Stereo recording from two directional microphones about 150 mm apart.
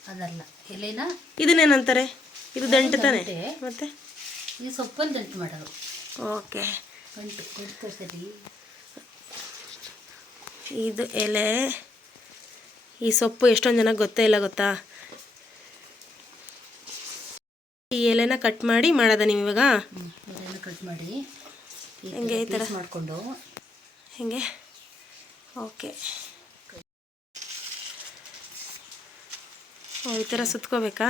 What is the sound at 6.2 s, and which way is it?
Speech, 15° right (ahead or behind).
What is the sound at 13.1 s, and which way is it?
Speech, centre (ahead or behind).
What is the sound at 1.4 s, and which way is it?
Speech, 5° left (ahead or behind).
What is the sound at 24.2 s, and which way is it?
Speech, 5° right (ahead or behind).